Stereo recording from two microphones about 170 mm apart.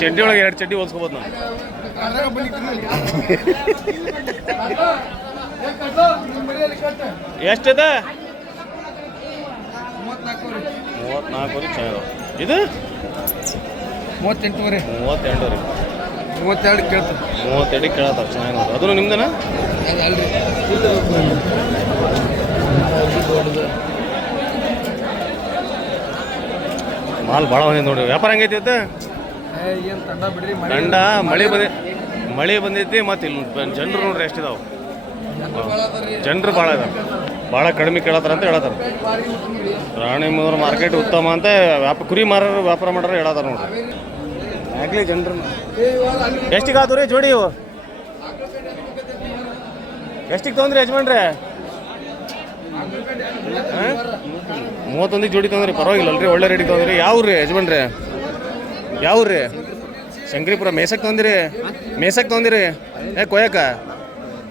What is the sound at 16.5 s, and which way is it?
A man's voice, 70° left (ahead or behind).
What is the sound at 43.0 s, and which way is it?
Speech, 5° left (ahead or behind).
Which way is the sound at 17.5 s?
5° left (ahead or behind).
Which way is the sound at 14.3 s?
65° left (ahead or behind).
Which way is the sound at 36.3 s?
5° left (ahead or behind).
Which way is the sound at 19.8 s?
60° left (ahead or behind).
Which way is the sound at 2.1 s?
75° left (ahead or behind).